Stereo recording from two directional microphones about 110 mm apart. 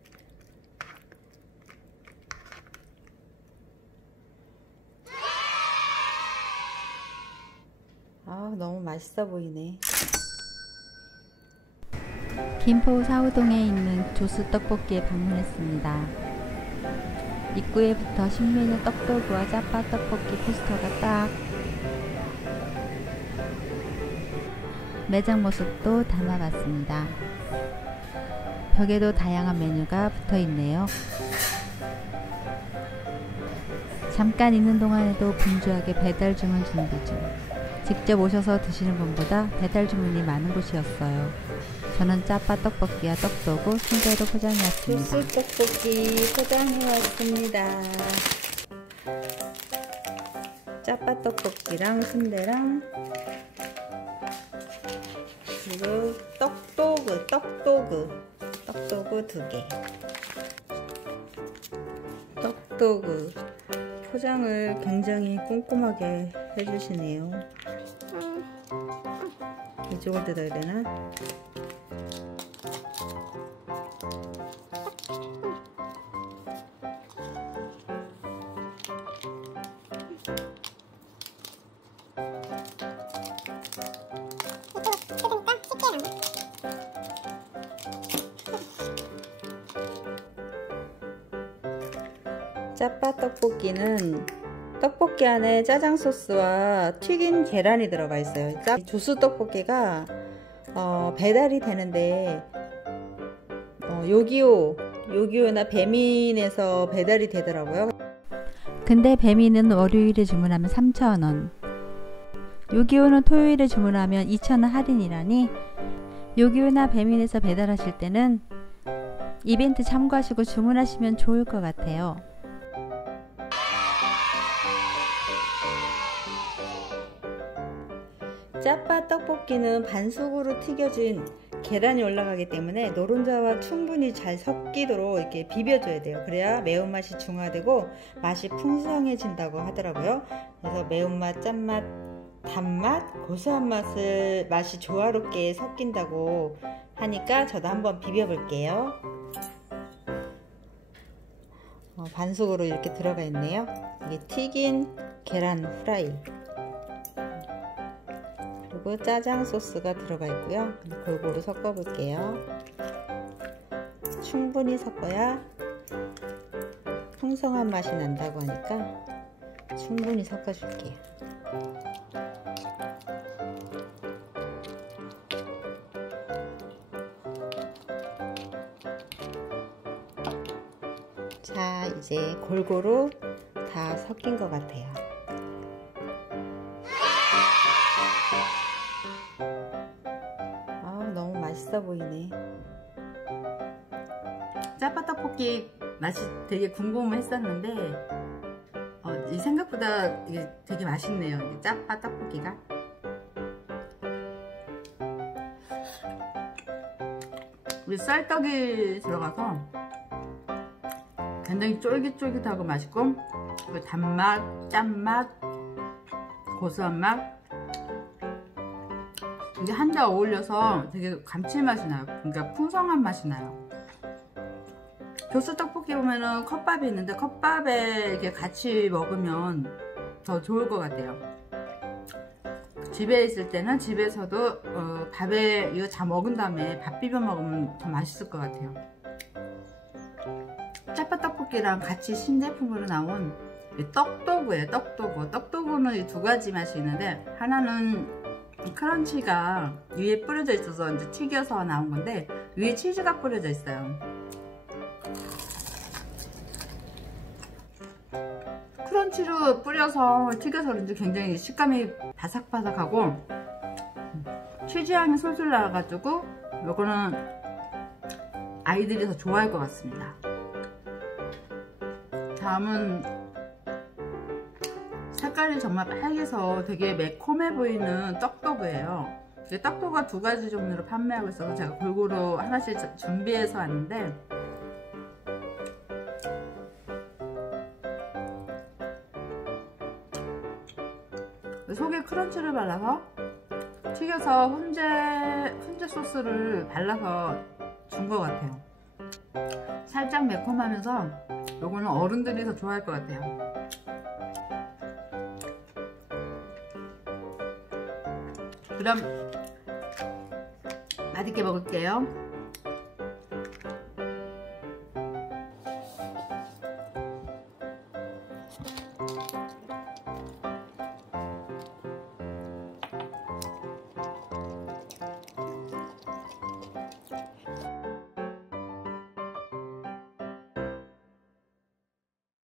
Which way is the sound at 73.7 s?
20° left (ahead or behind).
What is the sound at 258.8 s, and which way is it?
Speech, 20° right (ahead or behind).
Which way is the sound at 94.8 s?
45° right (ahead or behind).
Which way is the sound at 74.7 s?
35° right (ahead or behind).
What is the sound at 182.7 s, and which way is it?
Speech, 45° right (ahead or behind).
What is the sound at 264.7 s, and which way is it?
Speech, 15° right (ahead or behind).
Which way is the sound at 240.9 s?
15° right (ahead or behind).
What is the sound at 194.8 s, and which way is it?
Speech, 15° right (ahead or behind).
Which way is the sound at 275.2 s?
25° right (ahead or behind).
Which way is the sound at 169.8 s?
45° right (ahead or behind).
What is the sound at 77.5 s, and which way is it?
Music, 10° left (ahead or behind).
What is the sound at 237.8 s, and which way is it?
Speech, 15° right (ahead or behind).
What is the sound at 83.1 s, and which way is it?
Music, 30° right (ahead or behind).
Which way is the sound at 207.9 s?
15° right (ahead or behind).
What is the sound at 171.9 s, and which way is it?
Music, centre (ahead or behind).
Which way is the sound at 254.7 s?
15° right (ahead or behind).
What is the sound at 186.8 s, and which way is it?
Music, centre (ahead or behind).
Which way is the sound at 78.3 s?
15° right (ahead or behind).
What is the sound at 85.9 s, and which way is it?
Music, 25° right (ahead or behind).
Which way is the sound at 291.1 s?
15° right (ahead or behind).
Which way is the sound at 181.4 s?
35° right (ahead or behind).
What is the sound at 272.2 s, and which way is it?
Speech, 15° right (ahead or behind).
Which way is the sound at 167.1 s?
70° right (ahead or behind).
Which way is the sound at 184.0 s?
70° right (ahead or behind).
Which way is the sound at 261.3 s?
20° right (ahead or behind).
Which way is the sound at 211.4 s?
15° right (ahead or behind).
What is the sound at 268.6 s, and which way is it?
Speech, 20° right (ahead or behind).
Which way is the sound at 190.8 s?
30° right (ahead or behind).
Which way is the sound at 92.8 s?
30° right (ahead or behind).